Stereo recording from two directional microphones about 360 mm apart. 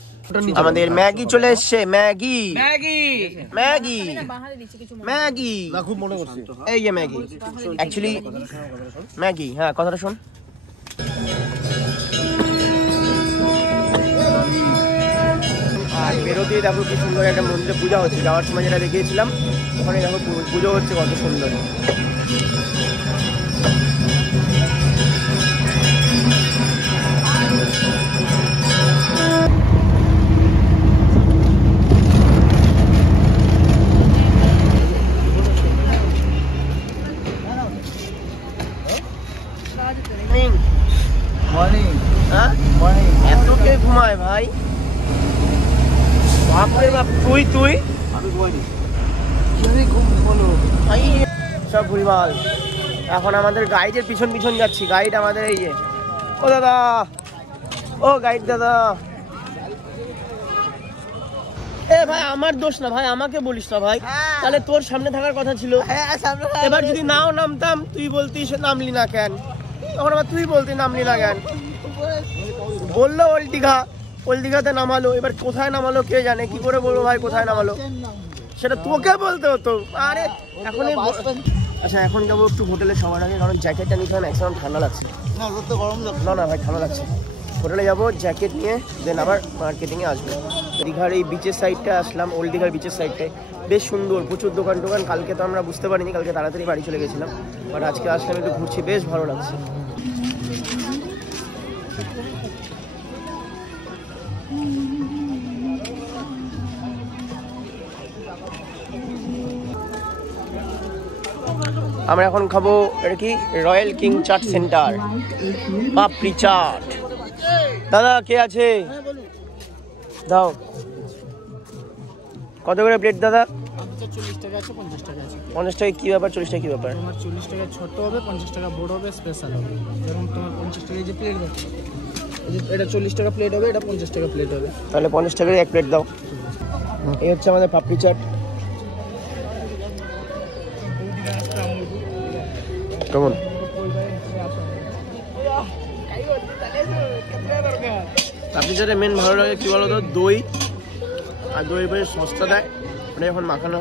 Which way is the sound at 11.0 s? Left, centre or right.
Right.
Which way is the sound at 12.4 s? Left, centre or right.
Right.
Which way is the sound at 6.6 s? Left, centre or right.
Centre.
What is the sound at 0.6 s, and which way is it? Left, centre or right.
Speech, centre.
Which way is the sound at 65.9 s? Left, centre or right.
Centre.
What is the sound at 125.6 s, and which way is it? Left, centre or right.
Speech, centre.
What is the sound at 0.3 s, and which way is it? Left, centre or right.
Speech, right.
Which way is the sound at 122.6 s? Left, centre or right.
Centre.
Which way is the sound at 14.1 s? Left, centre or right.
Right.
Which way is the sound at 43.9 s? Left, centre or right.
Centre.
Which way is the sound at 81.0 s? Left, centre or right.
Centre.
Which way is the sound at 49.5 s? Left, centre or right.
Right.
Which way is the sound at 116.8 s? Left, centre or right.
Left.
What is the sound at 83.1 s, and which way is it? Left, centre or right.
A man's voice, centre.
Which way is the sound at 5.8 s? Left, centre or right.
Right.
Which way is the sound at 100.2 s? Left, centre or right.
Centre.